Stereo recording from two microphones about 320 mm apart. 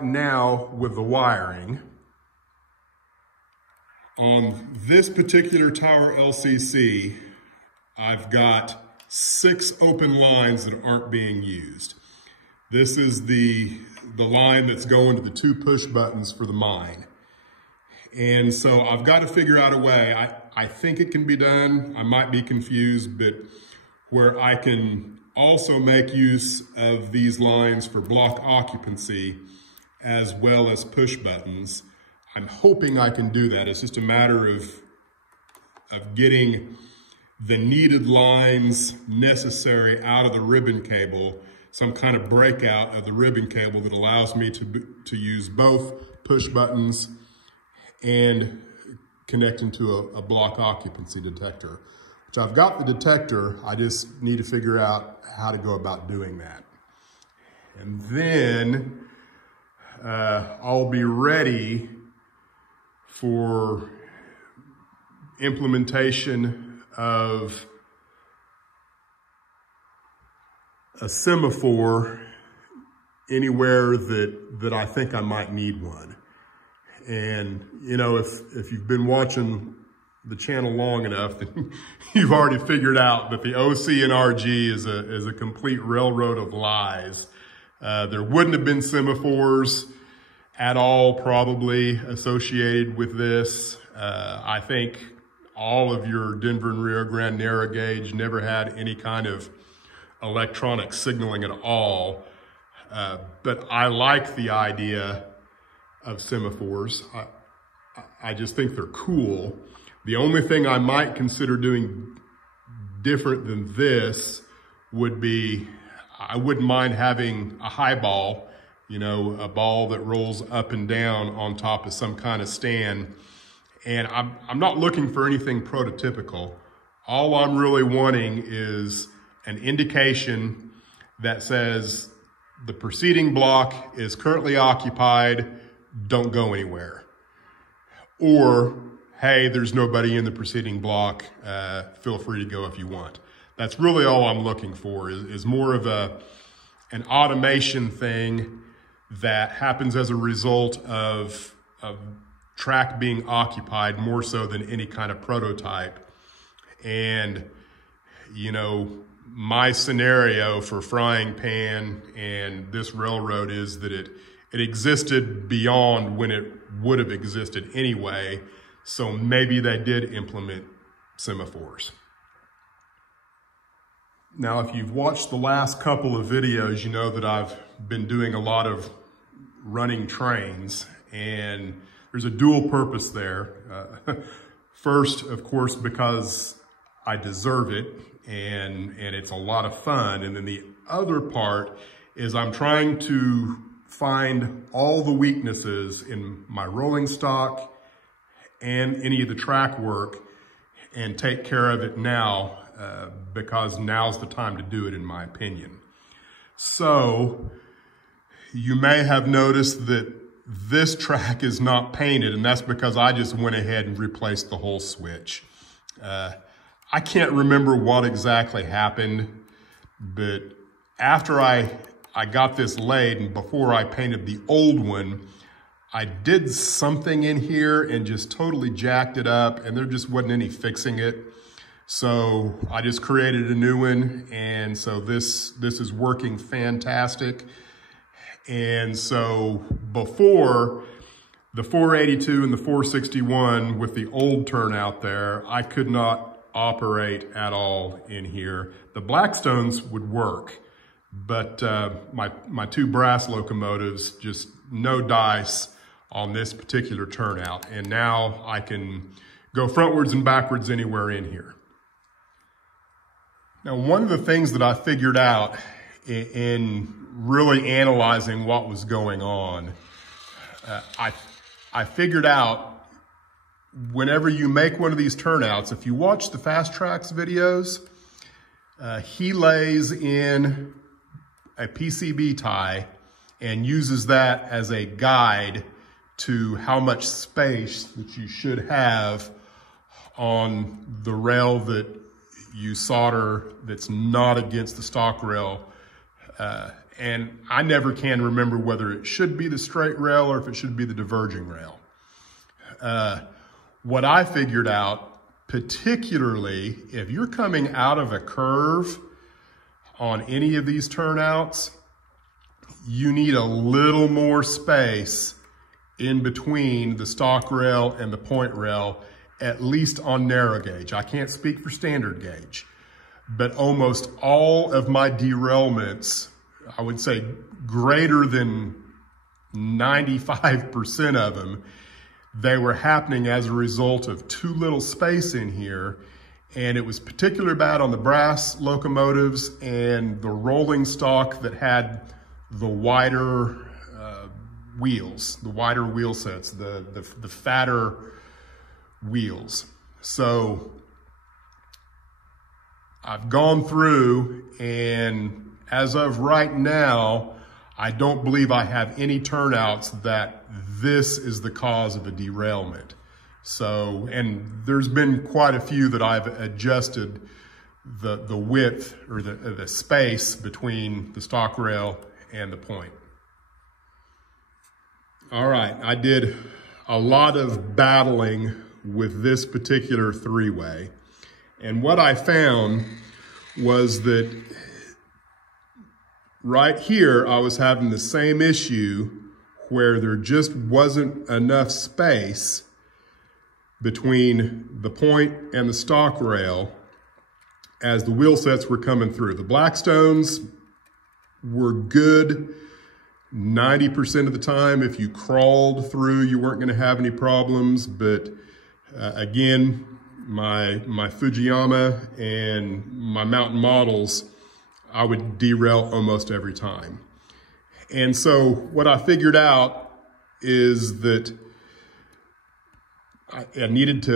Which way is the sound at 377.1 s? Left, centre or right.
Centre.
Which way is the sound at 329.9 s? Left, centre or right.
Centre.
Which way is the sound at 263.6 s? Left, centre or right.
Centre.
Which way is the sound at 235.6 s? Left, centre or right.
Centre.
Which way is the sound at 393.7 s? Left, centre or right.
Centre.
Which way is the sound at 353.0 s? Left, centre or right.
Centre.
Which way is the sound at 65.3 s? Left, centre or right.
Centre.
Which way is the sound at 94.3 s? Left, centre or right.
Centre.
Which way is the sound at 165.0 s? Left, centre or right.
Centre.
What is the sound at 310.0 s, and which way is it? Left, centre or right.
Speech, centre.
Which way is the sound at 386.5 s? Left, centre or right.
Centre.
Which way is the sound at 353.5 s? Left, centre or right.
Centre.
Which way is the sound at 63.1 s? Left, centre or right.
Centre.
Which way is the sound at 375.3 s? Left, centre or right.
Centre.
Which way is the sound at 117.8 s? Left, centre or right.
Centre.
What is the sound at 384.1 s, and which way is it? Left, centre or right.
Speech, centre.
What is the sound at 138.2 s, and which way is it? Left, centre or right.
A man's voice, centre.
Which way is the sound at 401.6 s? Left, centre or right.
Centre.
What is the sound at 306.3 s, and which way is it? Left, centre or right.
Speech, centre.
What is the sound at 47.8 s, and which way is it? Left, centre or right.
A man's voice, centre.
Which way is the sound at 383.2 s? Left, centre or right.
Centre.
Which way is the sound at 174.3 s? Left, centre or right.
Centre.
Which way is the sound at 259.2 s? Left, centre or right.
Centre.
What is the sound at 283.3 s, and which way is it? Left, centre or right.
Speech, centre.